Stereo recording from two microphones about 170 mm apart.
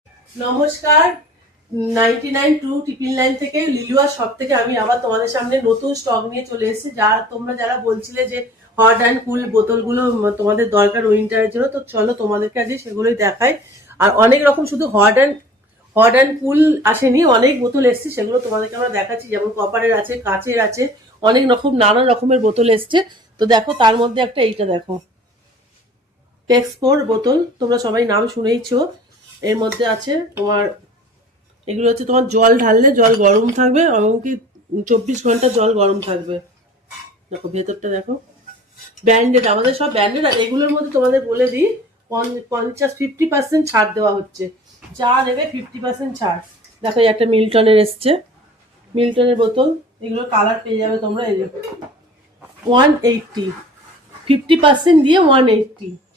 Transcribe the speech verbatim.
নমস্কার, ninety nine two triple nine থেকে Liluah shop থেকে আমি আবার তোমাদের সামনে নতুন স্টক নিয়ে চলে এসেছি। যা তোমরা যারা বলছিলে যে হট অ্যান্ড কুল বোতলগুলো তোমাদের দরকার উইন্টারের জন্য, তো চলো তোমাদেরকে আজকে সেগুলোই দেখাই। আর অনেক রকম শুধু হট অ্যান্ড হট অ্যান্ড কুল আসেনি, অনেক বোতল এসছে, সেগুলো তোমাদেরকে আমরা দেখাচ্ছি। যেমন কপারের আছে, কাঁচের আছে, অনেক রকম নানা রকমের বোতল এসছে। তো দেখো তার মধ্যে একটা এইটা দেখো টেক্সপোর বোতল, তোমরা সবাই নাম শুনেইছো। এর মধ্যে আছে তোমার এগুলো হচ্ছে তোমার জল ঢাললে জল গরম থাকবে, এমনকি চব্বিশ ঘন্টা জল গরম থাকবে। দেখো ভেতরটা দেখো, ব্র্যান্ডেড, আমাদের সব ব্র্যান্ডেড। আর এগুলোর মধ্যে তোমাদের বলে দিই পঞ্চাশ ফিফটি পার্সেন্ট ছাড় দেওয়া হচ্ছে, যা নেবে ফিফটি পার্সেন্ট ছাড়। দেখো একটা মিল্টনের এসছে, মিল্টনের বোতল, এগুলো কালার পেয়ে যাবে তোমরা। এই যে ওয়ান এইটটি, ফিফটি পার্সেন্ট দিয়ে ওয়ান এইটটি,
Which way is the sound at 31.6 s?
40° right (ahead or behind).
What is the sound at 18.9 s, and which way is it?
Speech, 15° right (ahead or behind).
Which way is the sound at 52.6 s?
25° right (ahead or behind).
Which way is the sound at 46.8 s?
35° right (ahead or behind).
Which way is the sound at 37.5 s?
45° right (ahead or behind).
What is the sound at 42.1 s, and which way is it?
Speech, 15° right (ahead or behind).